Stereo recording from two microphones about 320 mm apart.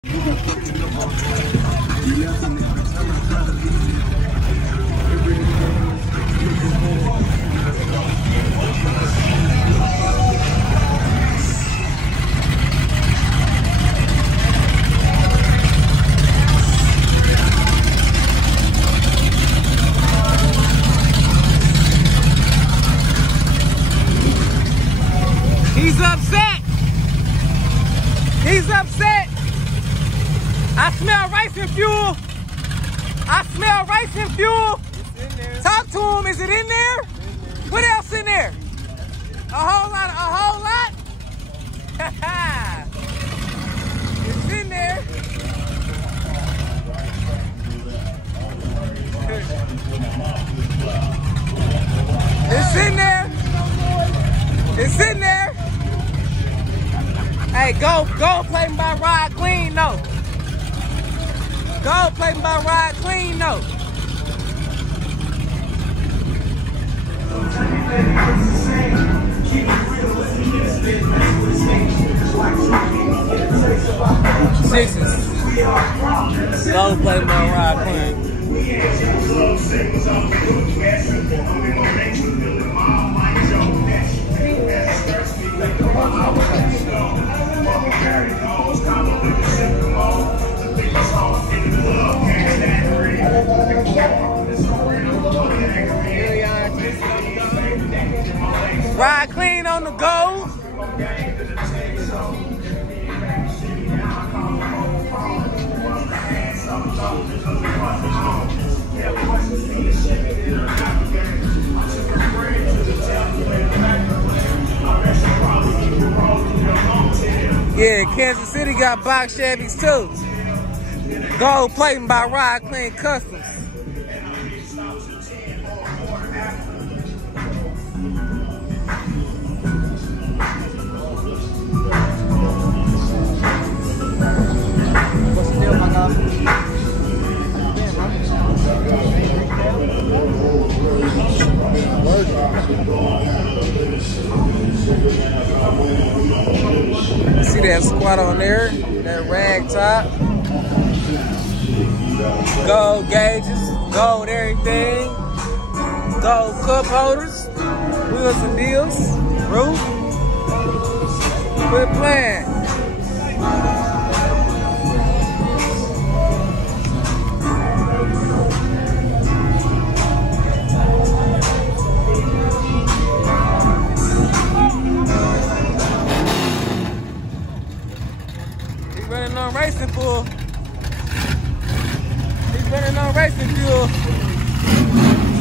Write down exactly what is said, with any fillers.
He's upset. He's upset. I smell rice and fuel. I smell rice and fuel. It's in there. Talk to him. Is it in there? It's in there. What else in there? A whole lot. A whole lot? It's in there. It's in there. It's in there. Hey, go, go play my ride clean, though. Go play my ride clean, though. Sixes. Go play my ride clean. Ride clean on the go. Yeah, Kansas City got box Chevys too. Gold plating by Ride Clean Customs. What's the deal, my guy? See that squat on there, that rag top. Gold gauges, gold everything, gold cup holders, wheels and deals, roof. Quit playing. He's running on racing fuel. He's running on racing fuel.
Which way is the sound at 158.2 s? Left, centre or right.
Centre.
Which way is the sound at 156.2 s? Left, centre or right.
Centre.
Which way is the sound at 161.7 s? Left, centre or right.
Centre.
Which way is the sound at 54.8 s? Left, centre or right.
Centre.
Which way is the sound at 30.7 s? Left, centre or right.
Centre.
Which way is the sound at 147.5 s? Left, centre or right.
Centre.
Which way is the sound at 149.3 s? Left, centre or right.
Centre.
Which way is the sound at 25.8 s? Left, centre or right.
Centre.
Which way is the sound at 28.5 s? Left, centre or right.
Centre.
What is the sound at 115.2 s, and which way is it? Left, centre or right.
Music, right.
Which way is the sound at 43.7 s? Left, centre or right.
Centre.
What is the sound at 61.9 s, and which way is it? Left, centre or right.
Speech, centre.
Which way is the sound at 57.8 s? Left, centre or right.
Centre.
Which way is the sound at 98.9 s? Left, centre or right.
Centre.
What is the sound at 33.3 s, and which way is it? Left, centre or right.
Speech, centre.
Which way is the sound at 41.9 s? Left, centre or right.
Centre.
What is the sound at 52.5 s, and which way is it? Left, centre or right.
Vehicle, centre.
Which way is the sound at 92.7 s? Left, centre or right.
Left.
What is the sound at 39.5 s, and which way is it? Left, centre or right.
Speech, centre.